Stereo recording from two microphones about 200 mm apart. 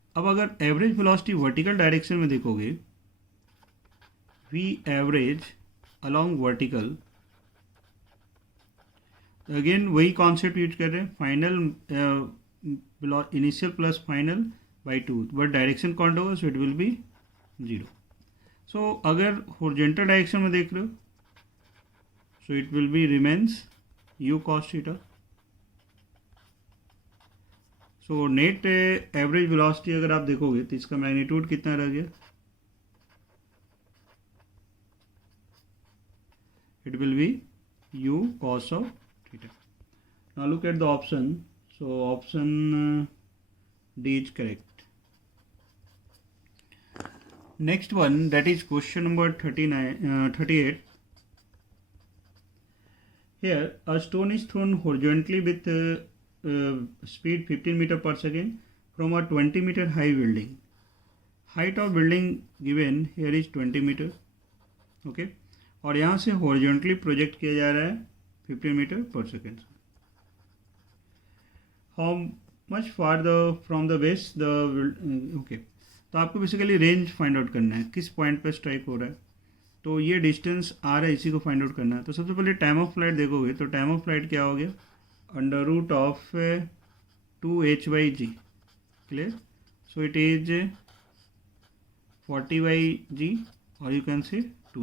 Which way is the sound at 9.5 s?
45° right (ahead or behind).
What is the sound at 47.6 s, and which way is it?
Speech, 45° right (ahead or behind).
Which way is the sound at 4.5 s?
45° right (ahead or behind).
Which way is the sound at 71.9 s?
50° right (ahead or behind).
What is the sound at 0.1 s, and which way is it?
Speech, 45° right (ahead or behind).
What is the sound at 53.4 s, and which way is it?
Speech, 50° right (ahead or behind).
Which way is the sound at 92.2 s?
45° right (ahead or behind).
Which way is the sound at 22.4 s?
45° right (ahead or behind).